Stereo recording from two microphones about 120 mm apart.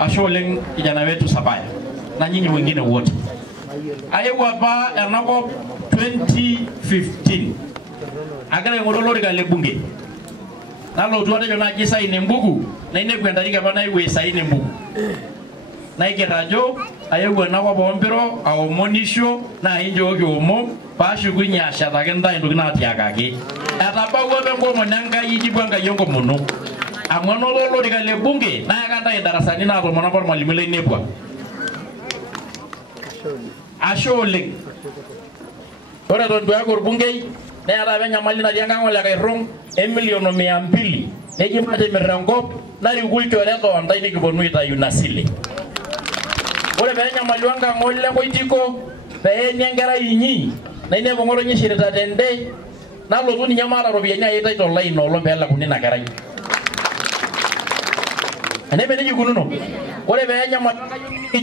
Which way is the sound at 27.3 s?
35° left (ahead or behind).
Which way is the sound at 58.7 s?
40° left (ahead or behind).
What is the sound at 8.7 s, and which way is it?
A man's voice, 15° left (ahead or behind).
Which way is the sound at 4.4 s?
40° left (ahead or behind).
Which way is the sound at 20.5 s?
40° left (ahead or behind).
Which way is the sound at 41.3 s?
35° left (ahead or behind).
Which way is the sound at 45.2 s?
5° right (ahead or behind).